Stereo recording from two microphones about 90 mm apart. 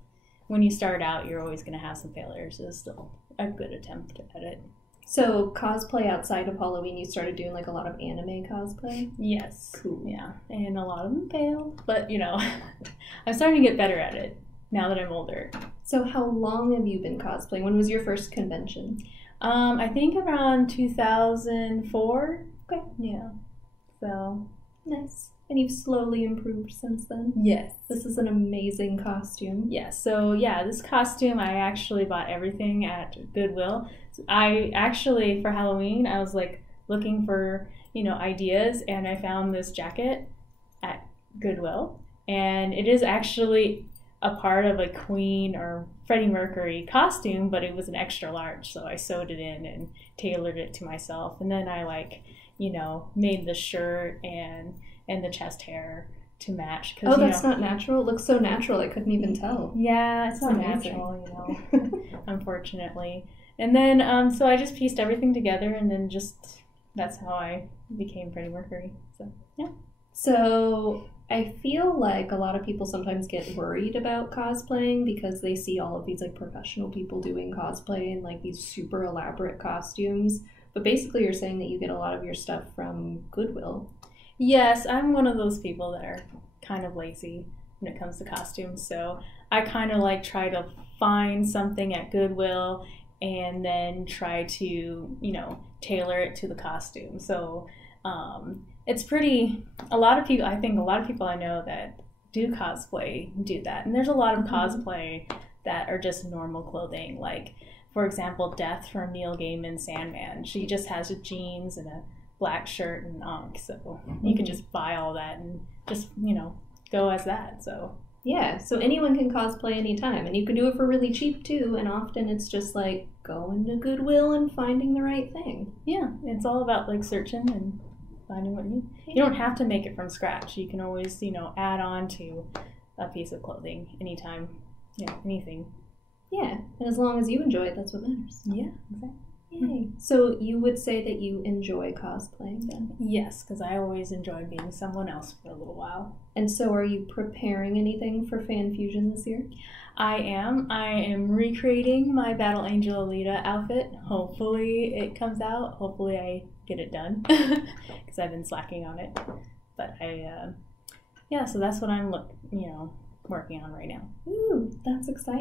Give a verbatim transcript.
when you start out, you're always going to have some failures. It's still a good attempt at it. So cosplay outside of Halloween, you started doing like a lot of anime cosplay? Yes. Cool. Yeah. And a lot of them failed. But, you know, I'm starting to get better at it now that I'm older. So how long have you been cosplaying? When was your first convention? Um, I think around two thousand four. Okay. Yeah. So. Nice. And you've slowly improved since then? Yes. This is an amazing costume. Yeah, so yeah, this costume, I actually bought everything at Goodwill. I actually, for Halloween, I was like looking for, you know, ideas, and I found this jacket at Goodwill. And it is actually a part of a Queen or Freddie Mercury costume, but it was an extra large, so I sewed it in and tailored it to myself. And then I like, you know, made the shirt and and the chest hair to match. Oh, that's you know, not natural? It looks so natural, I couldn't even tell. Yeah, it's, it's not amazing. Natural, you know, unfortunately. And then, um, so I just pieced everything together, and then just, that's how I became Freddie Mercury. So, yeah. So, I feel like a lot of people sometimes get worried about cosplaying because they see all of these, like, professional people doing cosplay in, like, these super elaborate costumes. But basically, you're saying that you get a lot of your stuff from Goodwill. Yes, I'm one of those people that are kind of lazy when it comes to costumes. So I kind of like try to find something at Goodwill and then try to, you know, tailor it to the costume. So um, it's pretty, a lot of people, I think a lot of people I know that do cosplay do that. And there's a lot of cosplay mm-hmm. that are just normal clothing. Like, for example, Death from Neil Gaiman's Sandman. She just has jeans and a black shirt and Ankh, so you can just buy all that and just, you know, go as that. So yeah, so anyone can cosplay anytime, and you can do it for really cheap too, and often it's just like going to Goodwill and finding the right thing. Yeah, it's all about like searching and finding what you need. You don't have to make it from scratch. You can always, you know, add on to a piece of clothing anytime, you know, anything. Yeah, and as long as you enjoy it, that's what matters. Yeah, exactly. Yay. So you would say that you enjoy cosplaying then? Yes, because I always enjoy being someone else for a little while. And so are you preparing anything for Fan Fusion this year? I am. I am recreating my Battle Angel Alita outfit. Hopefully it comes out. Hopefully I get it done because I've been slacking on it. But I, uh, yeah, so that's what I'm, look, you know, working on right now. Ooh, that's exciting.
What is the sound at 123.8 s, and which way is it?
A woman's voice, 20° left (ahead or behind).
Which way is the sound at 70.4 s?
15° left (ahead or behind).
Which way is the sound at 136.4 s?
20° left (ahead or behind).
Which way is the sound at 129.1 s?
10° left (ahead or behind).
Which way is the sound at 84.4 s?
15° left (ahead or behind).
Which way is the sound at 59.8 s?
10° left (ahead or behind).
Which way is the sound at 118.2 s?
20° left (ahead or behind).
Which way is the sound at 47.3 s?
10° left (ahead or behind).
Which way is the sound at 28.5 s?
20° left (ahead or behind).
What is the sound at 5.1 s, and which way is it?
A woman's voice, 20° left (ahead or behind).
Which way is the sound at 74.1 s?
20° left (ahead or behind).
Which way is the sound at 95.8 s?
10° left (ahead or behind).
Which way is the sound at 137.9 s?
40° left (ahead or behind).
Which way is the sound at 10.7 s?
10° left (ahead or behind).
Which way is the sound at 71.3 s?
20° left (ahead or behind).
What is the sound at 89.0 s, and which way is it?
A woman's voice, 5° left (ahead or behind).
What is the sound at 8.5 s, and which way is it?
A woman's voice, 20° left (ahead or behind).